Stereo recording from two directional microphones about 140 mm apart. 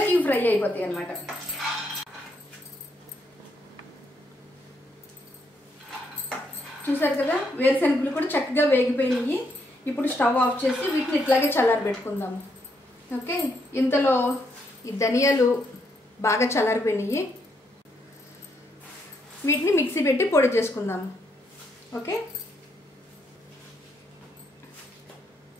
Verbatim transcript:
ఇవి ఫ్రై అయిపోతాయి అన్నమాట. చూసారు కదా వేరుశనగలు కూడా చక్కగా వేగిపోయినాయి. ఇప్పుడు స్టవ్ ఆఫ్ చేసి వీటిని ఇట్లాగే చల్లారి పెట్టుకుందాము. ఓకే, ఇంతలో ఈ ధనియాలు బాగా చల్లారిపోయినాయి, వీటిని మిక్సీ పెట్టి పొడి చేసుకుందాము. ఓకే,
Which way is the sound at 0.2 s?
15° left (ahead or behind).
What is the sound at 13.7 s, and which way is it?
A woman's voice, 15° left (ahead or behind).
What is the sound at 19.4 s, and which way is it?
A woman's voice, 20° left (ahead or behind).